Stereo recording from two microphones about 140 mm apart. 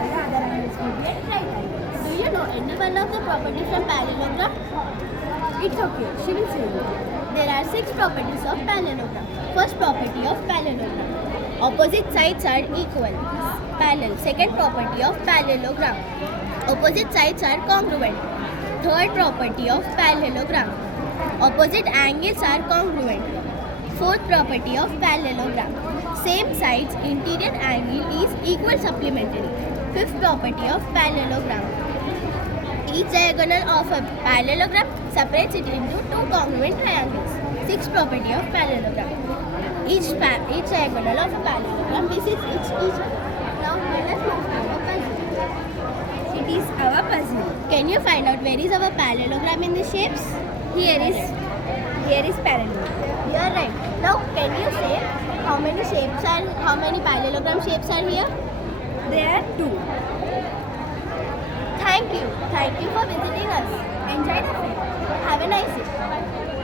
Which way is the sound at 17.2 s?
90° right.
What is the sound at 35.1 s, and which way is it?
A woman's voice, 90° right.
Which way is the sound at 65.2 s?
15° right (ahead or behind).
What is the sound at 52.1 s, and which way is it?
A woman's voice, 60° right (ahead or behind).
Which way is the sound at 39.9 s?
90° right.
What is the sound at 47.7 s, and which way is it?
A woman's voice, 75° right (ahead or behind).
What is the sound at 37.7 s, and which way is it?
A woman's voice, 90° right.